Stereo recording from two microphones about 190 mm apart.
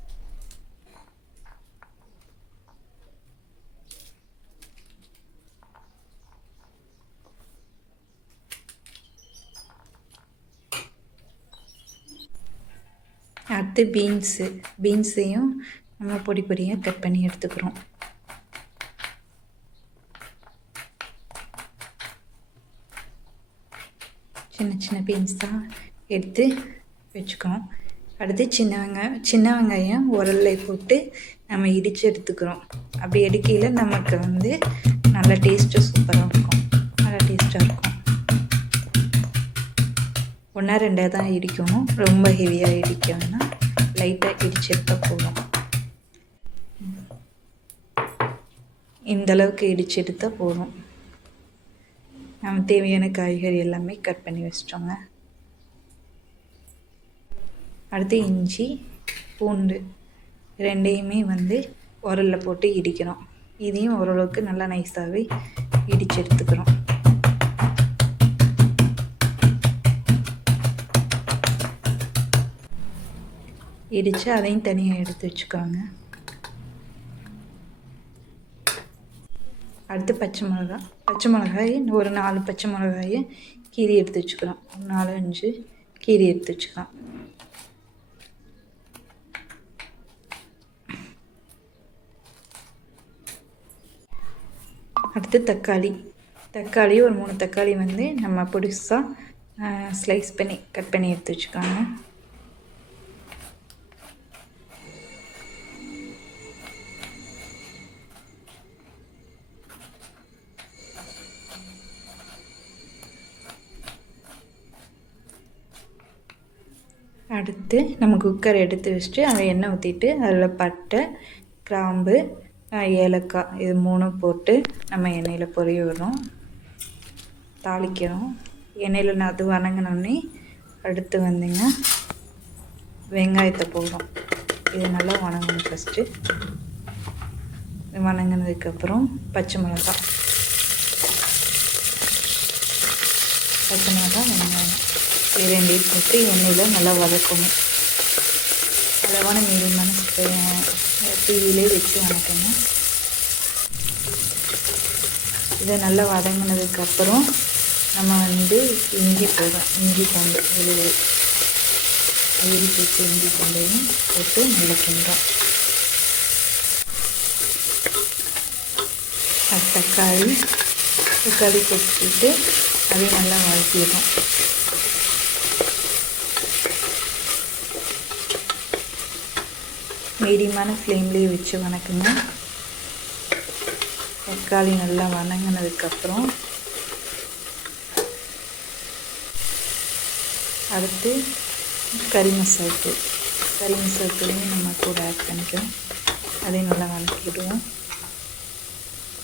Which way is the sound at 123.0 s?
5° right (ahead or behind).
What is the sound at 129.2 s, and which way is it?
A woman's voice, centre (ahead or behind).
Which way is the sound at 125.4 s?
Centre (ahead or behind).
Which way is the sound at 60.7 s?
5° right (ahead or behind).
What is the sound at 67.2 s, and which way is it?
Music, centre (ahead or behind).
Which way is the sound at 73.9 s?
5° right (ahead or behind).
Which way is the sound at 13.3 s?
5° right (ahead or behind).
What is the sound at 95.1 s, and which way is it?
A woman's voice, 5° right (ahead or behind).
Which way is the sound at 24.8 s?
5° right (ahead or behind).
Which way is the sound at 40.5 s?
Centre (ahead or behind).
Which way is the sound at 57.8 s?
5° right (ahead or behind).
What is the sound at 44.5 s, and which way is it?
Music, 5° right (ahead or behind).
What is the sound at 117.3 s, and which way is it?
A woman's voice, 5° right (ahead or behind).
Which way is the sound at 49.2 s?
Centre (ahead or behind).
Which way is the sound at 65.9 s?
Centre (ahead or behind).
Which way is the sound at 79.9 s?
Centre (ahead or behind).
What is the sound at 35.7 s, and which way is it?
Music, centre (ahead or behind).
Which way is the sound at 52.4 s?
5° right (ahead or behind).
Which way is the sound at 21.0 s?
Centre (ahead or behind).